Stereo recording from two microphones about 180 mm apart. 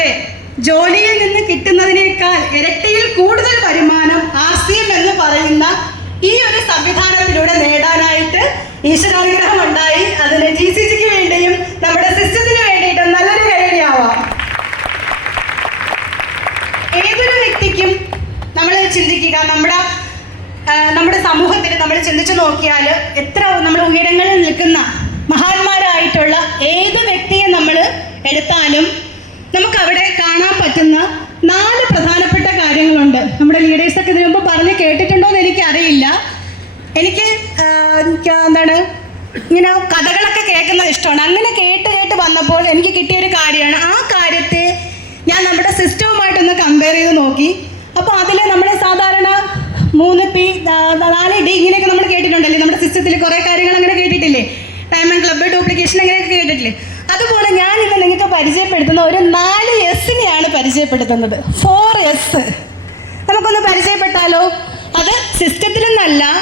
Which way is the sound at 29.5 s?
50° left (ahead or behind).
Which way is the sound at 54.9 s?
65° left (ahead or behind).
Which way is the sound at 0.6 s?
65° left (ahead or behind).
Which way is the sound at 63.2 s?
15° left (ahead or behind).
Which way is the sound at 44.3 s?
60° left (ahead or behind).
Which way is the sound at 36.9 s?
60° left (ahead or behind).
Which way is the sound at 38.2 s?
60° left (ahead or behind).